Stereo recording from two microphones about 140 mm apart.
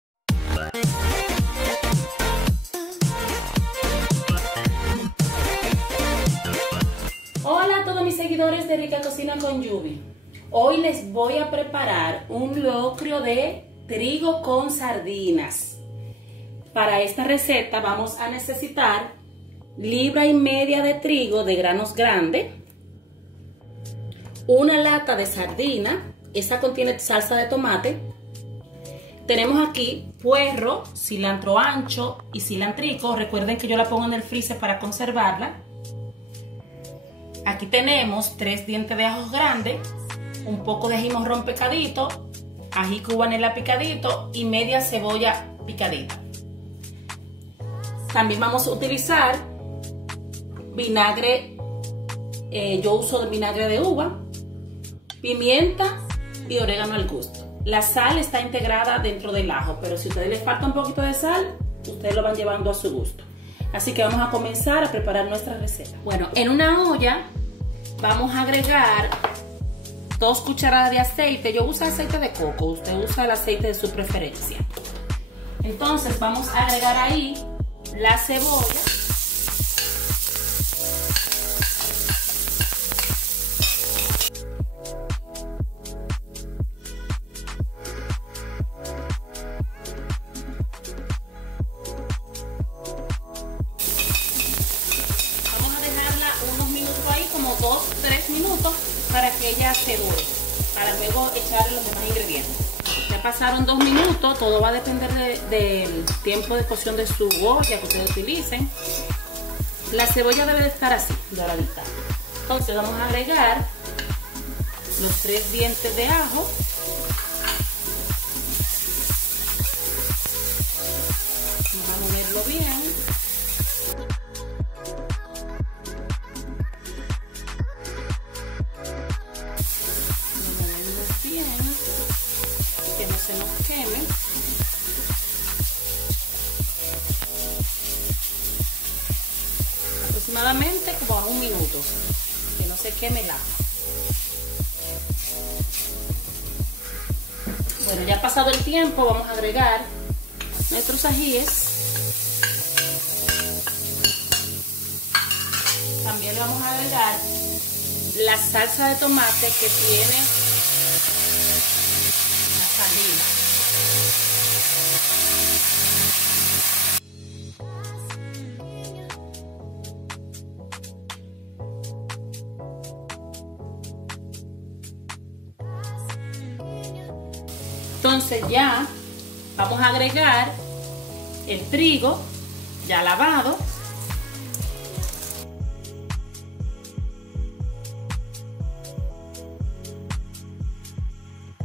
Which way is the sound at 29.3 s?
40° right (ahead or behind).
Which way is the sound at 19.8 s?
45° right (ahead or behind).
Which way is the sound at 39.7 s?
5° left (ahead or behind).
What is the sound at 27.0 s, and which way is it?
A woman's voice, 60° right (ahead or behind).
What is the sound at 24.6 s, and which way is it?
Speech, 45° right (ahead or behind).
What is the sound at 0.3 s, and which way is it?
Music, centre (ahead or behind).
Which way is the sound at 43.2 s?
50° right (ahead or behind).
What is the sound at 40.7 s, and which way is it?
Speech, 55° right (ahead or behind).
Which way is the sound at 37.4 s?
55° right (ahead or behind).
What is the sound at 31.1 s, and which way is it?
Speech, 40° right (ahead or behind).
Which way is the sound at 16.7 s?
70° right (ahead or behind).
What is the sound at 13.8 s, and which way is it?
A woman's voice, 30° right (ahead or behind).